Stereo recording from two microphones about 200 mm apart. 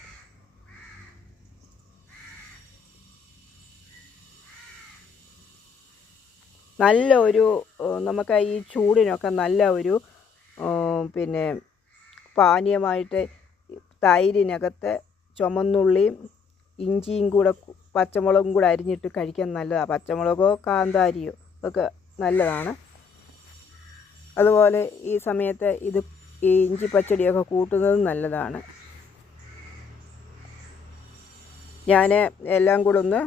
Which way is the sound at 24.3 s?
10° left (ahead or behind).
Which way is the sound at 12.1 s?
10° left (ahead or behind).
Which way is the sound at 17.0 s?
30° left (ahead or behind).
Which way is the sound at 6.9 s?
5° left (ahead or behind).